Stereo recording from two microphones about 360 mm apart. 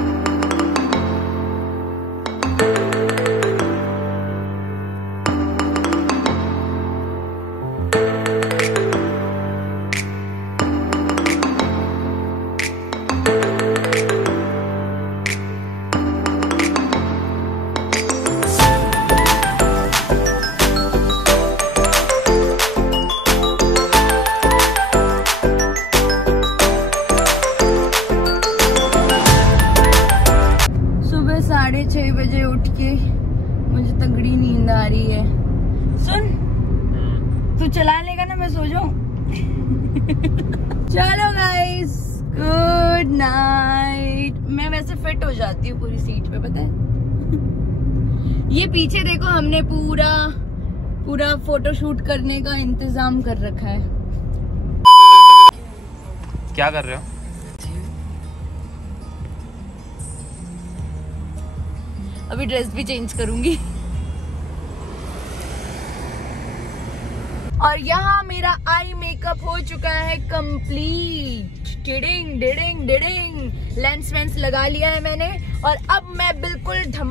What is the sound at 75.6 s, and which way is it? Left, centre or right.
Speech, centre.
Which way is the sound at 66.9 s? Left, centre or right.
Centre.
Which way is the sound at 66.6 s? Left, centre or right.
Right.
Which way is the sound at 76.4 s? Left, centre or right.
Centre.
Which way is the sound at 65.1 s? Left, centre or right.
Centre.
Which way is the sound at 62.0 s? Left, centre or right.
Centre.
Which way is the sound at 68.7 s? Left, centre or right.
Centre.